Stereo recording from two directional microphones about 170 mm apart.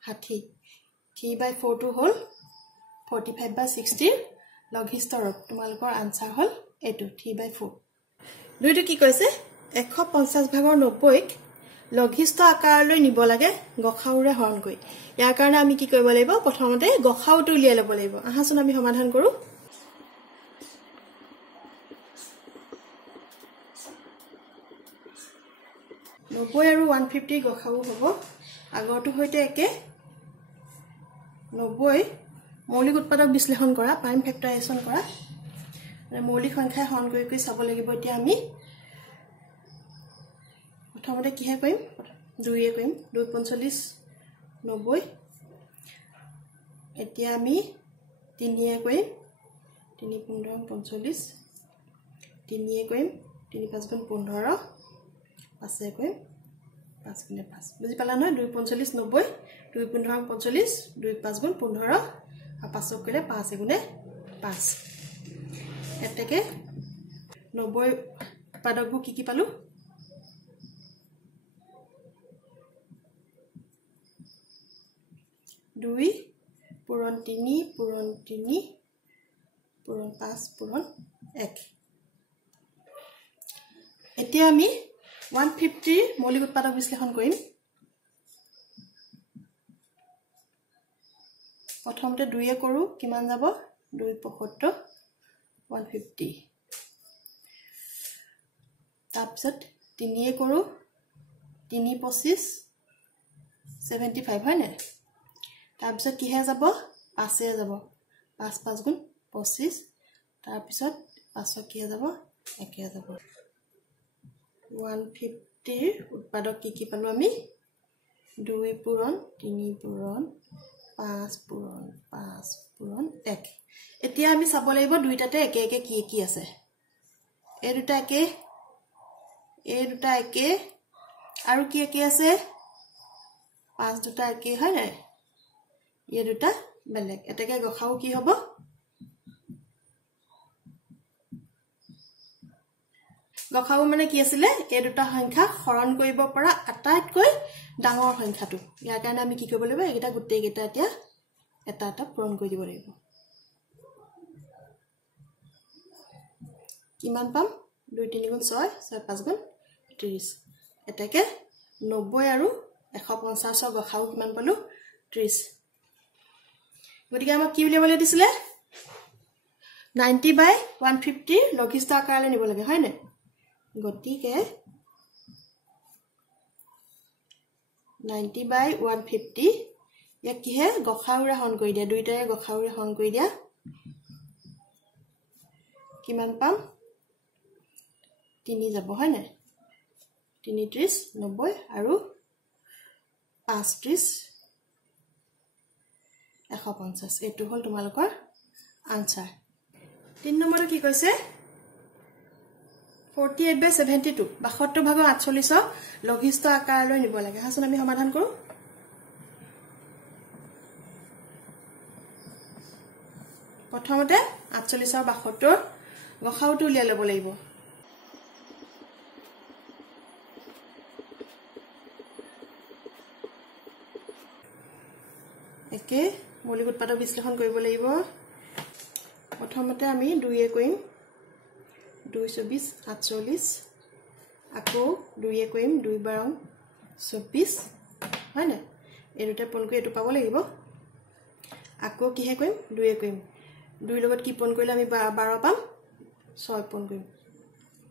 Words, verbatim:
ষাঠি three by four to hol forty-five by sixty লঘিষ্ঠৰ তোমালোকৰ answer হল এটো three by four দুইটো কি কৈছে one fifty ভাগৰ ninety ক লঘিষ্ঠ আকাৰলৈ নিব লাগে গখাউৰে হৰণ কৰি ইয়াৰ কাৰণে আমি কি কৰিব লাগিব প্ৰথমতে গখাউটো উলিয়াই ল'ব লাগিব আহাচোন আমি সমাধান কৰো ninety আৰু one fifty গখাউ হ'ব আগৰটো হৈতে একে ninety মৌলিক উৎপাদক বিশ্লেষণ কৰা প্ৰাইম ফেক্টৰাইজেচন কৰা মৌলিক সংখ্যা হৰণ কৰি কৰি চাব লাগিব এতিয়া আমি প্ৰথমতে কি হে কৰিম two এ কৰিম two forty-five ninety এতিয়া আমি three এ কৰিম three fifteen forty-five three এ কৰিম three five fifteen five এ কৰিম five গুণে five বুজি পালা নহয় two forty-five ninety two fifteen forty-five two five fifteen আৰু five কৰিলে five গুণে five এতেকে ninety উৎপাদকবোৰ কি কি পালো two পূৰণ three পূৰণ three পূৰণ five পূৰণ one এতিয়া আমি one fifty মৌলিক উৎপাদক বিশ্লেষণ কৰিম প্ৰথমতে two এ কৰো কিমান যাব two seventy one fifty তাৰপিছত three এ কৰো three twenty-five seventy-five হয় না তাৰপিছত কি হে যাব five এ যাব five five গুণ twenty-five তাৰপিছত five কি হে যাব one এ যাব one fifty উৎপাদক কি কি পালো আমি two পূৰণ three পূৰণ five পূৰণ five পূৰণ one এতিয়া আমি চাব লাগিব দুইটাতে একে একে কি কি আছে এই দুটা একে এই দুটা একে আৰু কি একে আছে five দুটা একে হয় না এই দুটা বেলেগ এটাকে গখাও কি হ'ব গখাও মানে কি আছিল এই দুটা সংখ্যা হৰণ কৰিব পৰা আটাইতকৈ ডাঙৰ সংখ্যাটো ইয়াৰ কাৰণে আমি কি কৰিব লাগিব এটা গুটেই গেটা এতিয়া এটা এটা পূৰণ কৰি দিব লাগিব কিমান পাম two three গুণ six six five গুণ thirty এটাকে ninety আৰু one fifty গখাও কিমান পালো thirty গতিকে আমাক কি উলিয়াবলৈ দিছিলে ninety by one fifty লঘিষ্ঠ আকাৰলৈ নিব লাগে হয় না গতিকে ninety by one fifty ইয়াক কি হে গখাউৰে হৰণ কৰি দিয়া দুইটাৰে গখাউৰে হৰণ কৰি দিয়া কিমান পাম three যাব হয় না three thirty ninety আৰু five thirty one fifty এটো হল তোমালোকৰ আনসাৰ three নম্বৰটো কি কৈছে forty-eight by seventy-two seventy-two ভাগৰ forty-eight লঘিষ্ঠ আকাৰলৈ নিব লাগে হাসন আমি সমাধান কৰো প্ৰথমতে forty-eight আৰু seventy-two গখাউটো উলিয়াই ল'ব লাগিব একে মৌলিক উৎপাদক বিশ্লেষণ কৰিব লাগিব প্ৰথমতে আমি two এ কৰিম two twenty-four forty-eight আকৌ two এ কৰিম two বাৰ twenty-four হয় না এই দুটা পূৰণ কৰি এটো পাব লাগিব আকৌ কি হে কৰিম two এ কৰিম two লগত কি পূৰণ কৰিলে আমি twelve পাম six পূৰণ কৰিম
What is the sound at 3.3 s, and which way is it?
Speech, 50° right (ahead or behind).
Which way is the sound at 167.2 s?
55° right (ahead or behind).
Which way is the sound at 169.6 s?
70° right (ahead or behind).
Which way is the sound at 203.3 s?
60° right (ahead or behind).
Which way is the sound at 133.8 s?
55° right (ahead or behind).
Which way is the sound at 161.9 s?
55° right (ahead or behind).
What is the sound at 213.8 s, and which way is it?
A woman's voice, 65° right (ahead or behind).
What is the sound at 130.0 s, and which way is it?
A woman's voice, 55° right (ahead or behind).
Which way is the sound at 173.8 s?
40° right (ahead or behind).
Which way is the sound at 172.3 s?
40° right (ahead or behind).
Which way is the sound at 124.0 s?
60° right (ahead or behind).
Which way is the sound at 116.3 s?
50° right (ahead or behind).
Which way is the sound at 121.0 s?
55° right (ahead or behind).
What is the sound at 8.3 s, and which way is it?
Speech, 50° right (ahead or behind).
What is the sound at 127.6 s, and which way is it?
Speech, 55° right (ahead or behind).